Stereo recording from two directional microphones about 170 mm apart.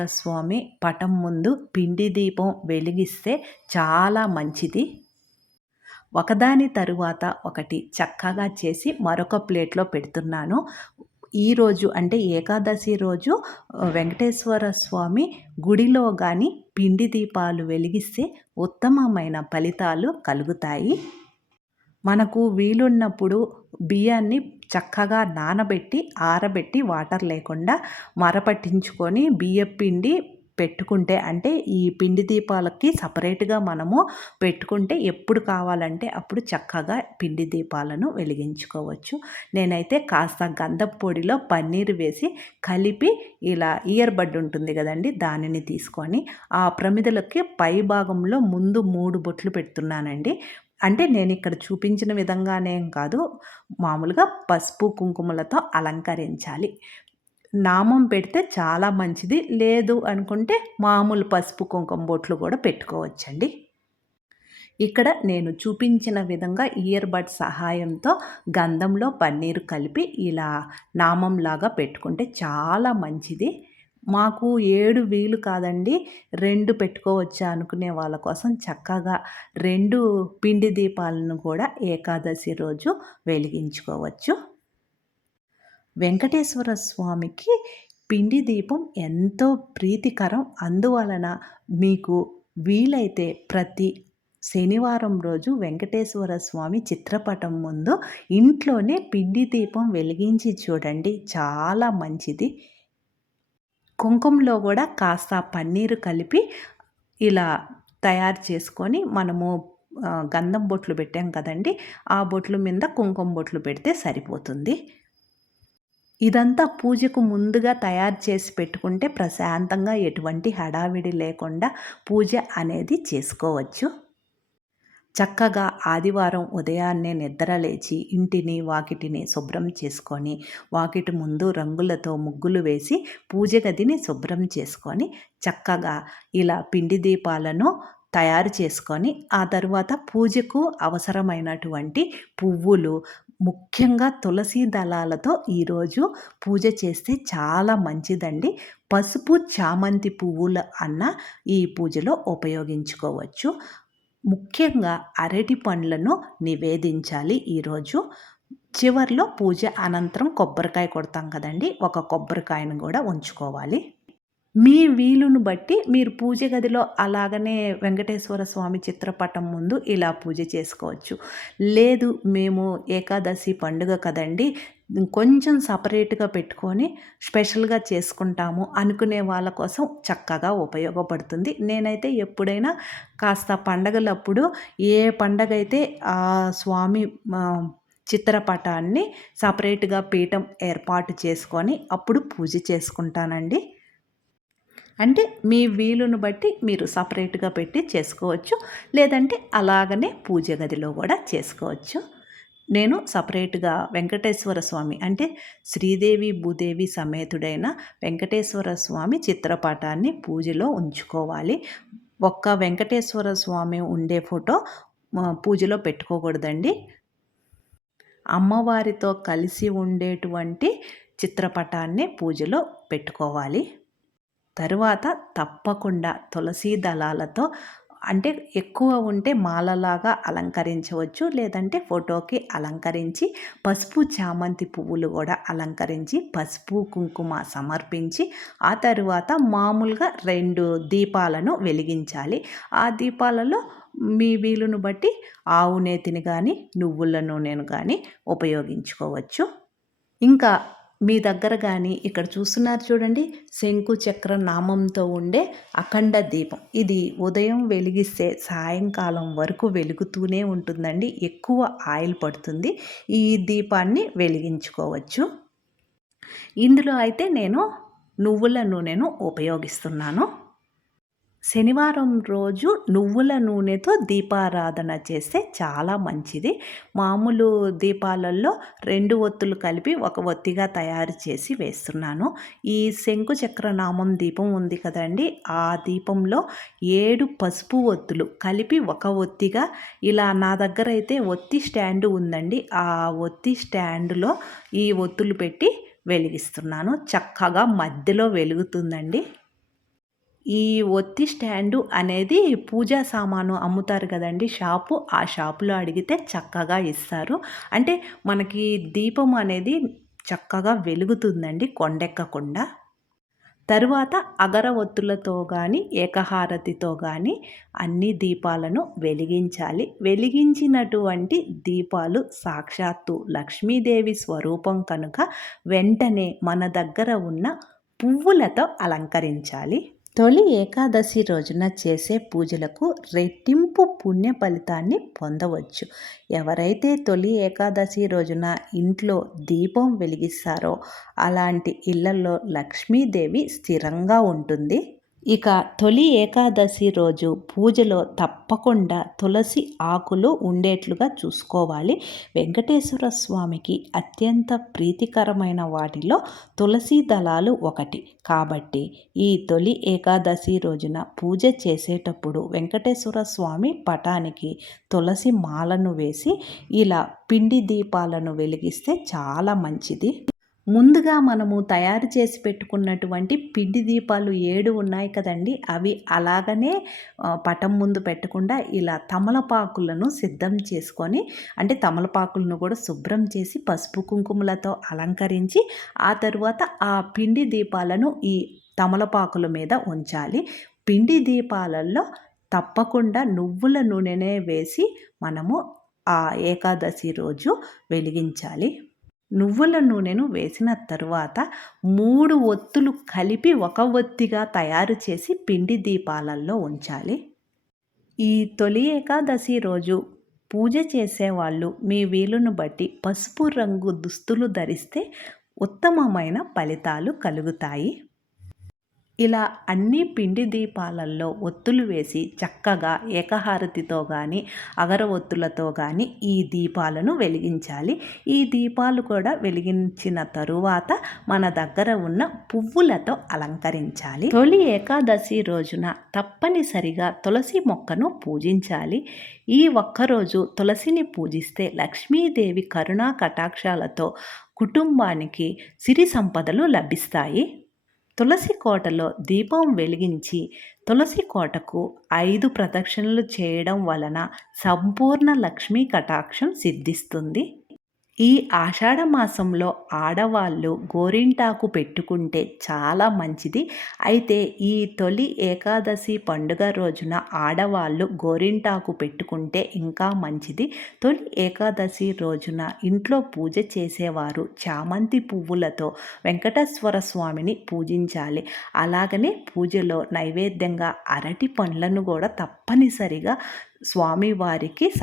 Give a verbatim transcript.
స్వామి పటం ముందు పిండి దీపం వెలిగిస్తే చాలా మంచిది. ఒకదాని తరువాత ఒకటి చక్కగా చేసి మరొక ప్లేట్లో పెడుతున్నాను. ఈరోజు అంటే ఏకాదశి రోజు వెంకటేశ్వర స్వామి గుడిలో కానీ పిండి దీపాలు వెలిగిస్తే ఉత్తమమైన ఫలితాలు కలుగుతాయి. మనకు వీలున్నప్పుడు బియ్యాన్ని చక్కగా నానబెట్టి ఆరబెట్టి వాటర్ లేకుండా మరపట్టించుకొని బియ్యం పిండి పెట్టుకుంటే అంటే ఈ పిండి దీపాలకి సపరేట్గా మనము పెట్టుకుంటే ఎప్పుడు కావాలంటే అప్పుడు చక్కగా పిండి దీపాలను వెలిగించుకోవచ్చు. నేనైతే కాస్త గంధపు పొడిలో పన్నీరు వేసి కలిపి ఇలా ఇయర్ బడ్ ఉంటుంది కదండి, దానిని తీసుకొని ఆ ప్రమిదలకి పై భాగంలో ముందు మూడు బొట్లు పెడుతున్నానండి. అంటే నేను ఇక్కడ చూపించిన విధంగానే కాదు, మామూలుగా పసుపు కుంకుమలతో అలంకరించాలి. నామం పెడితే చాలా మంచిది, లేదు అనుకుంటే మామూలు పసుపు కుంకుమ బొట్లు కూడా పెట్టుకోవచ్చండి. ఇక్కడ నేను చూపించిన విధంగా ఇయర్ బడ్ సహాయంతో గంధంలో పన్నీరు కలిపి ఇలా నామంలాగా పెట్టుకుంటే చాలా మంచిది. మాకు ఏడు వీలు కాదండి, రెండు పెట్టుకోవచ్చా అనుకునే వాళ్ళ కోసం చక్కగా రెండు పిండి దీపాలను కూడా ఏకాదశి రోజు వెలిగించుకోవచ్చు. వెంకటేశ్వర స్వామికి పిండి దీపం ఎంతో ప్రీతికరం. అందువలన మీకు వీలైతే ప్రతి శనివారం రోజు వెంకటేశ్వర స్వామి చిత్రపటం ముందు ఇంట్లోనే పిండి దీపం వెలిగించి చూడండి, చాలా మంచిది. కుంకుమలో కూడా కాస్త పన్నీరు కలిపి ఇలా తయారు చేసుకొని మనము గంధం బొట్లు పెట్టాం కదండి, ఆ బొట్లు మీద కుంకుమ బొట్లు పెడితే సరిపోతుంది. ఇదంతా పూజకు ముందుగా తయారు చేసి పెట్టుకుంటే ప్రశాంతంగా ఎటువంటి హడావిడి లేకుండా పూజ అనేది చేసుకోవచ్చు. చక్కగా ఆదివారం ఉదయాన్నే నిద్ర లేచి ఇంటిని వాకిటిని శుభ్రం చేసుకొని వాకిటి ముందు రంగులతో ముగ్గులు వేసి పూజ గదిని శుభ్రం చేసుకొని చక్కగా ఇలా పిండి దీపాలను తయారు చేసుకొని ఆ తర్వాత పూజకు అవసరమైనటువంటి పువ్వులు, ముఖ్యంగా తులసి దళాలతో ఈరోజు పూజ చేస్తే చాలా మంచిదండి. పసుపు చామంతి పువ్వులు అన్న ఈ పూజలో ఉపయోగించుకోవచ్చు. ముఖ్యంగా అరటి పండ్లను నివేదించాలి ఈరోజు. చివర్లో పూజ అనంతరం కొబ్బరికాయ కొడతాం కదండి, ఒక కొబ్బరికాయను కూడా ఉంచుకోవాలి. మీ వీలును బట్టి మీరు పూజ గదిలో అలాగనే వెంకటేశ్వర స్వామి చిత్రపటం ముందు ఇలా పూజ చేసుకోవచ్చు. లేదు మేము ఏకాదశి పండుగ కదండి కొంచెం సపరేట్గా పెట్టుకొని స్పెషల్గా చేసుకుంటాము అనుకునే వాళ్ళ కోసం చక్కగా ఉపయోగపడుతుంది. నేనైతే ఎప్పుడైనా కాస్త పండగలప్పుడు ఏ పండగ అయితే ఆ స్వామి చిత్రపటాన్ని సపరేట్గా పీఠం ఏర్పాటు చేసుకొని అప్పుడు పూజ చేసుకుంటానండి. అంటే మీ వీలును బట్టి మీరు సపరేట్గా పెట్టి చేసుకోవచ్చు, లేదంటే అలాగనే పూజ గదిలో కూడా చేసుకోవచ్చు. నేను సపరేట్గా వెంకటేశ్వర స్వామి అంటే శ్రీదేవి భూదేవి సమేతుడైన వెంకటేశ్వర స్వామి చిత్రపటాన్ని పూజలో ఉంచుకోవాలి. ఒక్క వెంకటేశ్వర స్వామి ఉండే ఫోటో పూజలో పెట్టుకోకూడదండి. అమ్మవారితో కలిసి ఉండేటువంటి చిత్రపటాన్ని పూజలో పెట్టుకోవాలి. తరువాత తప్పకుండా తులసి దళాలతో అంటే ఎక్కువ ఉంటే మాలలాగా అలంకరించవచ్చు, లేదంటే ఫోటోకి అలంకరించి పసుపు చామంతి పువ్వులు కూడా అలంకరించి పసుపు కుంకుమ సమర్పించి ఆ తరువాత మామూలుగా రెండు దీపాలను వెలిగించాలి. ఆ దీపాలలో మీ వీలును బట్టి ఆవు నేతిని కానీ నువ్వుల నూనెను కానీ ఉపయోగించుకోవచ్చు. ఇంకా మీ దగ్గర కానీ ఇక్కడ చూస్తున్నారు చూడండి, శంకు చక్ర నామంతో ఉండే అఖండ దీపం. ఇది ఉదయం వెలిగిస్తే సాయంకాలం వరకు వెలుగుతూనే ఉంటుందండి. ఎక్కువ ఆయిల్ పడుతుంది. ఈ దీపాన్ని వెలిగించుకోవచ్చు. ఇందులో అయితే నేను నువ్వుల నూనెను ఉపయోగిస్తున్నాను. శనివారం రోజు నువ్వుల నూనెతో దీపారాధన చేస్తే చాలా మంచిది. మామూలు దీపాలలో రెండు ఒత్తులు కలిపి ఒక ఒత్తిగా తయారు చేసి వేస్తున్నాను. ఈ శంకు చక్రనామం దీపం ఉంది కదండి, ఆ దీపంలో ఏడు పసుపు ఒత్తులు కలిపి ఒక ఒత్తిగా, ఇలా నా దగ్గర అయితే ఒత్తి స్టాండ్ ఉందండి, ఆ ఒత్తి స్టాండ్లో ఈ ఒత్తులు పెట్టి వెలిగిస్తున్నాను. చక్కగా మధ్యలో వెలుగుతుందండి. ఈ ఒత్తి స్టాండు అనేది పూజా సామాను అమ్ముతారు కదండి షాపు, ఆ షాపులో అడిగితే చక్కగా ఇస్తారు. అంటే మనకి దీపం అనేది చక్కగా వెలుగుతుందండి కొండెక్కకుండా. తరువాత అగర ఒత్తులతో కానీ ఏకహారతితో కానీ అన్ని దీపాలను వెలిగించాలి. వెలిగించినటువంటి దీపాలు సాక్షాత్తు లక్ష్మీదేవి స్వరూపం కనుక వెంటనే మన దగ్గర ఉన్న పువ్వులతో అలంకరించాలి. తొలి ఏకాదశి రోజున చేసే పూజలకు రెట్టింపు పుణ్య ఫలితాన్ని పొందవచ్చు. ఎవరైతే తొలి ఏకాదశి రోజున ఇంట్లో దీపం వెలిగిస్తారో అలాంటి ఇళ్లలో లక్ష్మీదేవి స్థిరంగా ఉంటుంది. ఇక తొలి ఏకాదశి రోజు పూజలో తప్పకుండా తులసి ఆకులు ఉండేట్లుగా చూసుకోవాలి. వెంకటేశ్వర స్వామికి అత్యంత ప్రీతికరమైన వాటిలో తులసి దళాలు ఒకటి. కాబట్టి ఈ తొలి ఏకాదశి రోజున పూజ చేసేటప్పుడు వెంకటేశ్వర స్వామి పటానికి తులసి మాలను వేసి ఇలా పిండి దీపాలను వెలిగిస్తే చాలా మంచిది. ముందుగా మనము తయారు చేసి పెట్టుకున్నటువంటి పిండి దీపాలు ఏడు ఉన్నాయి కదండి, అవి అలాగనే పటం ముందు పెట్టకుండా ఇలా తమలపాకులను సిద్ధం చేసుకొని, అంటే తమలపాకులను కూడా శుభ్రం చేసి పసుపు కుంకుమలతో అలంకరించి ఆ తరువాత ఆ పిండి దీపాలను ఈ తమలపాకుల మీద ఉంచాలి. పిండి దీపాలలో తప్పకుండా నువ్వుల నూనెనే వేసి మనము ఆ ఏకాదశి రోజు వెలిగించాలి. నువ్వుల నూనెను వేసిన తరువాత మూడు ఒత్తులు కలిపి ఒక ఒత్తిగా తయారు చేసి పిండి దీపాలలో ఉంచాలి. ఈ తొలి ఏకాదశి రోజు పూజ చేసేవాళ్ళు మీ వీలును బట్టి పసుపు రంగు దుస్తులు ధరిస్తే ఉత్తమమైన ఫలితాలు కలుగుతాయి. ఇలా అన్ని పిండి దీపాలలో ఒత్తులు వేసి చక్కగా ఏకహారతితో కానీ అగర ఒత్తులతో కానీ ఈ దీపాలను వెలిగించాలి. ఈ దీపాలు కూడా వెలిగించిన తరువాత మన దగ్గర ఉన్న పువ్వులతో అలంకరించాలి. తొలి ఏకాదశి రోజున తప్పనిసరిగా తులసి మొక్కను పూజించాలి. ఈ ఒక్కరోజు తులసిని పూజిస్తే లక్ష్మీదేవి కరుణా కటాక్షాలతో కుటుంబానికి సిరి సంపదలు లభిస్తాయి. తులసి కోటలో దీపం వెలిగించి తులసి కోటకు ఐదు ప్రదక్షిణలు చేయడం వలన సంపూర్ణ లక్ష్మీ కటాక్షం సిద్ధిస్తుంది. ఈ ఆషాఢ మాసంలో ఆడవాళ్ళు గోరింటాకు పెట్టుకుంటే చాలా మంచిది. అయితే ఈ తొలి ఏకాదశి పండుగ రోజున ఆడవాళ్ళు గోరింటాకు పెట్టుకుంటే ఇంకా మంచిది. తొలి ఏకాదశి రోజున ఇంట్లో పూజ చేసేవారు చామంతి పువ్వులతో వెంకటేశ్వర స్వామిని పూజించాలి. అలాగనే పూజలో నైవేద్యంగా అరటి పండ్లను కూడా తప్పనిసరిగా స్వామివారికి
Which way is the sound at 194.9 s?
30° left (ahead or behind).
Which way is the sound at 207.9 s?
10° left (ahead or behind).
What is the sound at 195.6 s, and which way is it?
A woman's voice, 15° left (ahead or behind).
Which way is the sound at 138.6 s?
20° left (ahead or behind).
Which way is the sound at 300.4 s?
15° left (ahead or behind).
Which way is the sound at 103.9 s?
15° left (ahead or behind).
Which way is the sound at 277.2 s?
10° left (ahead or behind).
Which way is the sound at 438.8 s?
10° left (ahead or behind).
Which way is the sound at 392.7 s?
15° left (ahead or behind).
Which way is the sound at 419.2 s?
20° left (ahead or behind).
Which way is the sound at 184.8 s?
20° left (ahead or behind).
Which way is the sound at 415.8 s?
15° left (ahead or behind).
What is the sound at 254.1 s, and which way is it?
A woman's voice, 30° left (ahead or behind).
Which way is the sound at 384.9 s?
30° left (ahead or behind).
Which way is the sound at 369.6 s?
25° left (ahead or behind).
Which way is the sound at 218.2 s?
20° left (ahead or behind).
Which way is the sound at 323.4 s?
15° left (ahead or behind).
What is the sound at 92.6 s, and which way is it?
A woman's voice, 20° left (ahead or behind).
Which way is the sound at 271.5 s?
15° left (ahead or behind).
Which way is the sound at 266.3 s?
15° left (ahead or behind).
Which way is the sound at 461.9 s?
15° left (ahead or behind).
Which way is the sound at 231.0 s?
15° left (ahead or behind).